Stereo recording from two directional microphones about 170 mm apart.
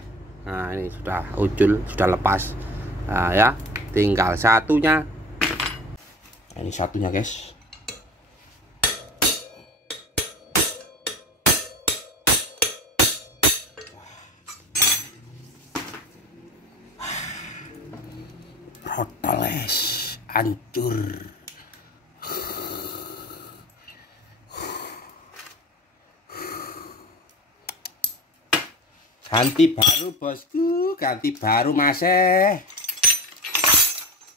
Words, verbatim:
Nah, ini sudah ucul, sudah lepas. Nah, ya, tinggal satunya. Nah, ini satunya, guys. Rotoles hancur. Ganti baru, bosku, ganti baru, Mas.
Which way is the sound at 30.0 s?
55° left (ahead or behind).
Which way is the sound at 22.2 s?
65° left (ahead or behind).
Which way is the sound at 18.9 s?
90° left.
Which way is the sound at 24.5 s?
80° left.